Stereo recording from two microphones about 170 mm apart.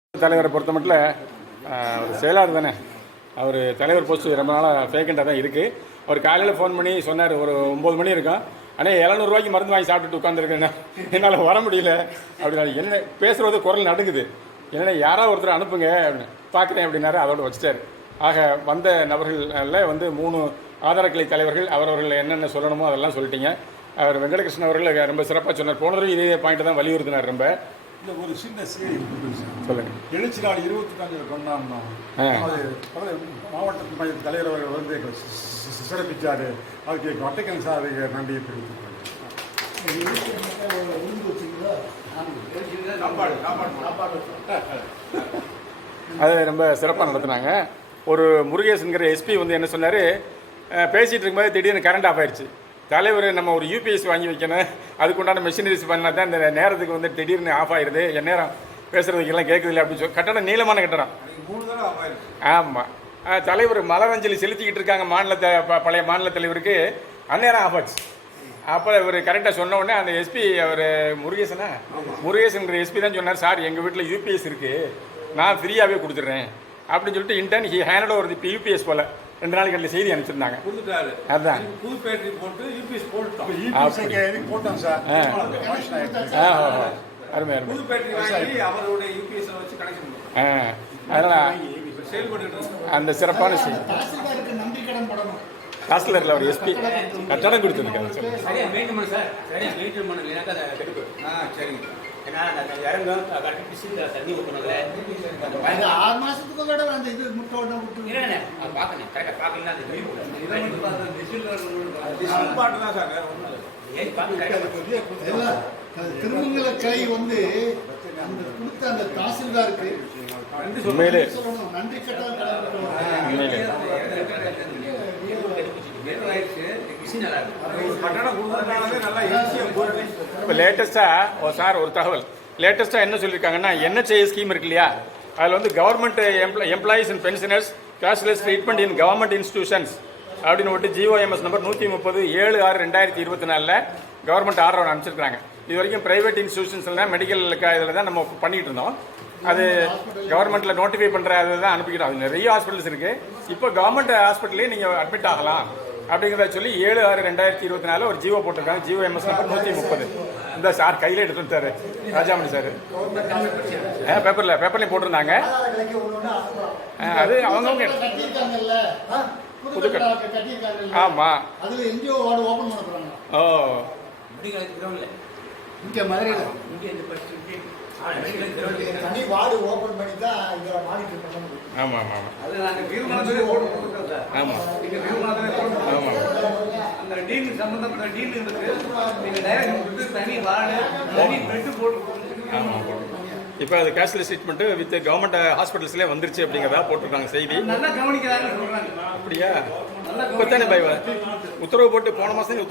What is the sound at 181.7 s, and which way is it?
Speech, 75° left (ahead or behind).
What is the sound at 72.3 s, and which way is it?
Speech, centre (ahead or behind).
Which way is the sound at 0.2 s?
20° right (ahead or behind).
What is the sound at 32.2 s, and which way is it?
Speech, 30° right (ahead or behind).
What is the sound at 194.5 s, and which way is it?
A man's voice, 80° left.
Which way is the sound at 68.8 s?
5° left (ahead or behind).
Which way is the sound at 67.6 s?
20° left (ahead or behind).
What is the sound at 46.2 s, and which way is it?
A man's voice, 20° right (ahead or behind).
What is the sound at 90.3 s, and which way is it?
Speech, 35° right (ahead or behind).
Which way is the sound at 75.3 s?
Centre (ahead or behind).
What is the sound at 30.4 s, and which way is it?
Speech, 50° right (ahead or behind).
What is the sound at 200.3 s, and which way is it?
Speech, 70° left (ahead or behind).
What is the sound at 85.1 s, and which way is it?
A man's voice, 30° right (ahead or behind).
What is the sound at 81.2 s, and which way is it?
A man's voice, 20° right (ahead or behind).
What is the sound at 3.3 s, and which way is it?
A man's voice, 40° right (ahead or behind).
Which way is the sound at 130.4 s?
15° left (ahead or behind).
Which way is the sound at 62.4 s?
10° right (ahead or behind).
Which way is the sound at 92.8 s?
25° right (ahead or behind).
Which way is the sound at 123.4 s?
25° left (ahead or behind).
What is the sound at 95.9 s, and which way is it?
Speech, 20° left (ahead or behind).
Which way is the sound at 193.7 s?
90° left.